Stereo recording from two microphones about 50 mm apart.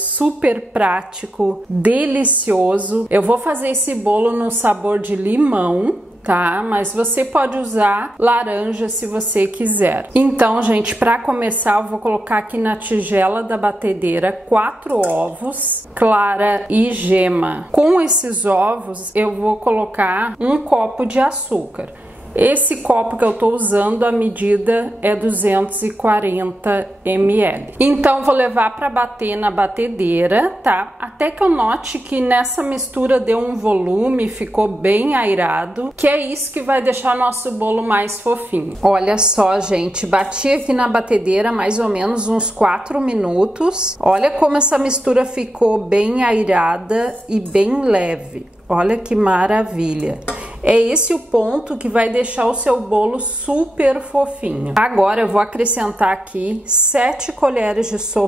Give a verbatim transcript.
super prático, delicioso. Eu vou fazer esse bolo no sabor de limão, tá? Mas você pode usar laranja se você quiser. Então, gente, para começar, eu vou colocar aqui na tigela da batedeira quatro ovos, clara e gema. Com esses ovos, eu vou colocar um copo de açúcar. Esse copo que eu tô usando, a medida é duzentos e quarenta mililitros. Então, vou levar para bater na batedeira, tá? Até que eu note que nessa mistura deu um volume, ficou bem airado, que é isso que vai deixar nosso bolo mais fofinho. Olha só, gente, bati aqui na batedeira mais ou menos uns quatro minutos. Olha como essa mistura ficou bem airada e bem leve. Olha que maravilha. É esse o ponto que vai deixar o seu bolo super fofinho. Agora eu vou acrescentar aqui sete colheres de sopa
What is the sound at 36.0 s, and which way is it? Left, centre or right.
A woman's voice, right.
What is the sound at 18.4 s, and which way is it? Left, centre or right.
A woman's voice, right.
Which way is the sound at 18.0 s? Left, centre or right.
Centre.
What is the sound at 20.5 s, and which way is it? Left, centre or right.
A woman's voice, centre.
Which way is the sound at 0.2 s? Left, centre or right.
Right.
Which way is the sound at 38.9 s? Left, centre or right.
Centre.